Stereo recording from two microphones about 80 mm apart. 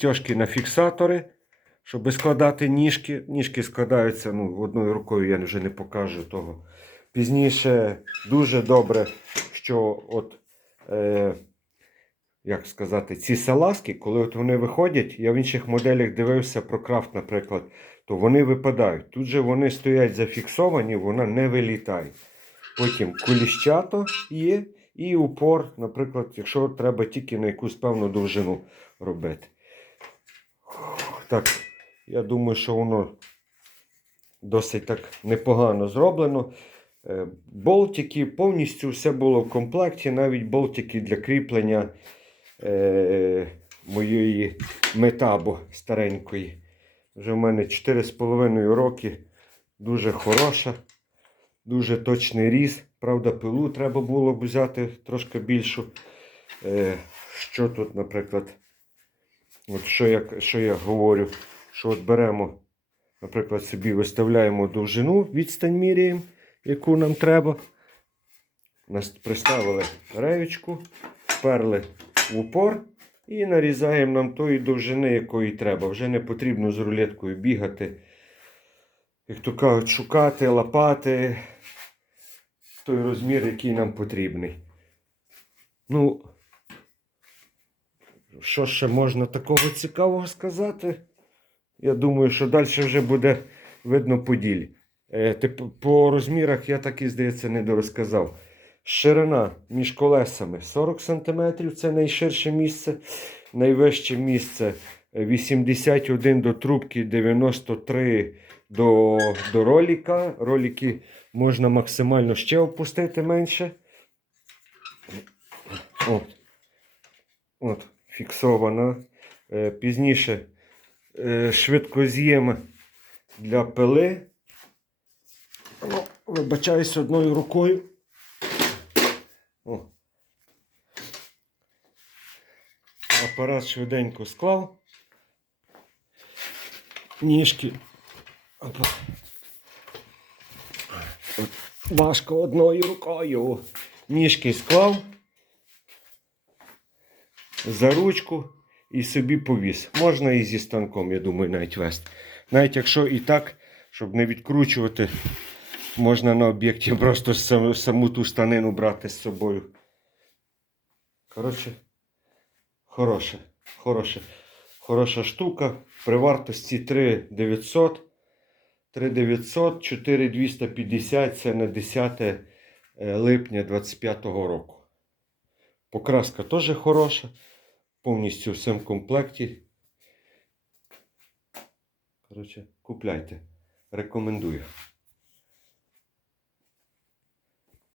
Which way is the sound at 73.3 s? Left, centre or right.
Right.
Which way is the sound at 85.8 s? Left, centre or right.
Centre.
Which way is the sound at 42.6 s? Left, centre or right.
Right.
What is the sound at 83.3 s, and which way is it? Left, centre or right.
Speech, right.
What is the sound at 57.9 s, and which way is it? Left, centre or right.
Speech, centre.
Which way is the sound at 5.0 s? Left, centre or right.
Right.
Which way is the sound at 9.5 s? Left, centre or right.
Right.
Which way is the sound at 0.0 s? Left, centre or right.
Centre.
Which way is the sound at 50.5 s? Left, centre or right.
Right.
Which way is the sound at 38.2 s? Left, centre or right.
Centre.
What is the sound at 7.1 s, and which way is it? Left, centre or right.
Speech, right.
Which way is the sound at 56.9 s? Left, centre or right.
Centre.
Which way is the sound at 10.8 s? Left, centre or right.
Right.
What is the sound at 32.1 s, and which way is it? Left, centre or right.
Speech, right.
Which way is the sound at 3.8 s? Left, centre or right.
Centre.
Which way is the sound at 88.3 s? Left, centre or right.
Right.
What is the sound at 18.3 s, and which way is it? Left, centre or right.
Speech, right.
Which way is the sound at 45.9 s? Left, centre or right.
Right.